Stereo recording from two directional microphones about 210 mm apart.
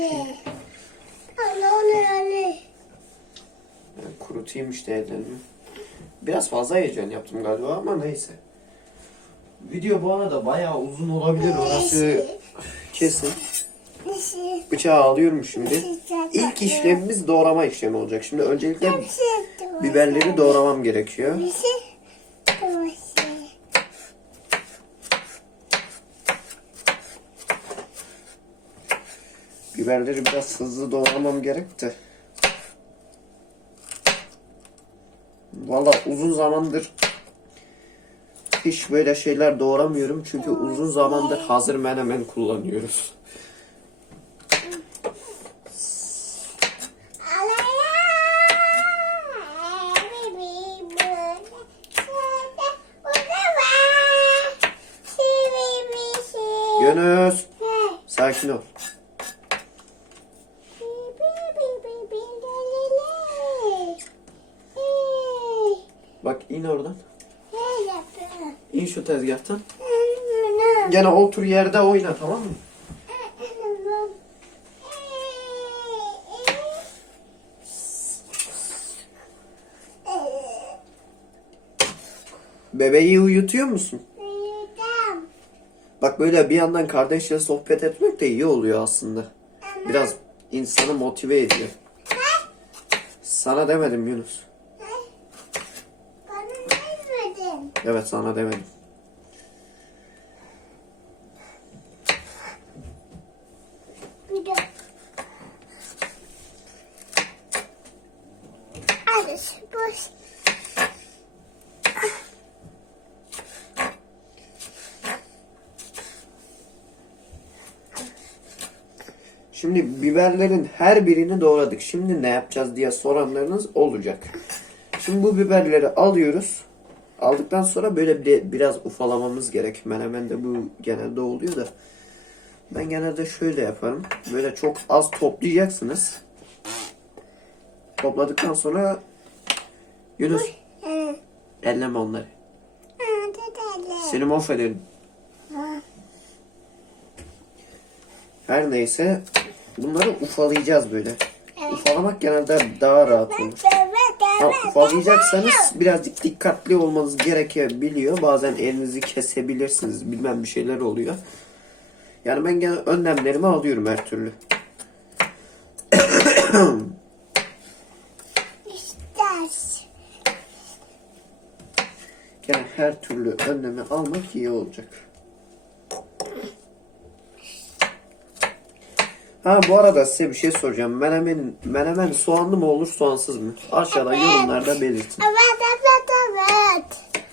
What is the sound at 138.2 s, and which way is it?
A man's voice, 15° left (ahead or behind).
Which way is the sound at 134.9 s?
15° left (ahead or behind).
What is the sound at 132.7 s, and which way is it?
A man's voice, 15° left (ahead or behind).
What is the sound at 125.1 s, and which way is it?
A man's voice, 10° left (ahead or behind).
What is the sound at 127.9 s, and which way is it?
A man's voice, 15° left (ahead or behind).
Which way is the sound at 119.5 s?
15° left (ahead or behind).